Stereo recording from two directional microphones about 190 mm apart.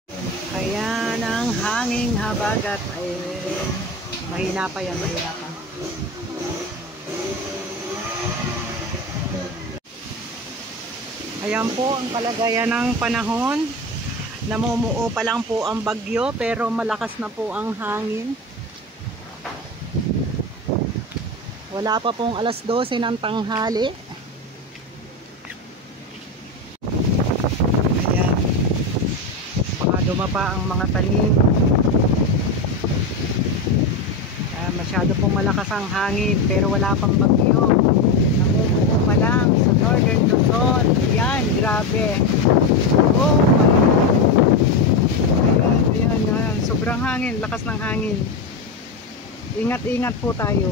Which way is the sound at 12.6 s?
5° right (ahead or behind).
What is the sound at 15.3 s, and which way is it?
Speech, 15° right (ahead or behind).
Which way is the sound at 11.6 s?
20° right (ahead or behind).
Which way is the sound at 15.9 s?
5° right (ahead or behind).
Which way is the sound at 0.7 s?
Centre (ahead or behind).